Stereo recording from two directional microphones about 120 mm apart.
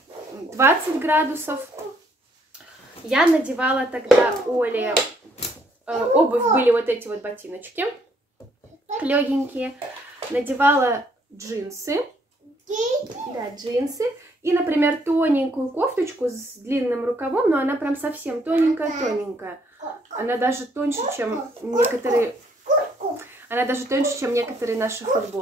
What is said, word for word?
двадцать градусов. Я надевала тогда Оле э, обувь, были вот эти вот ботиночки легенькие. Надевала джинсы. Да, джинсы. И, например, тоненькую кофточку с длинным рукавом, но она прям совсем тоненькая-тоненькая. Она даже тоньше, чем некоторые... Она даже тоньше, чем некоторые наши футболки.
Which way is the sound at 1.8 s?
20° right (ahead or behind).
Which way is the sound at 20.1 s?
20° right (ahead or behind).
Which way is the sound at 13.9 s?
20° right (ahead or behind).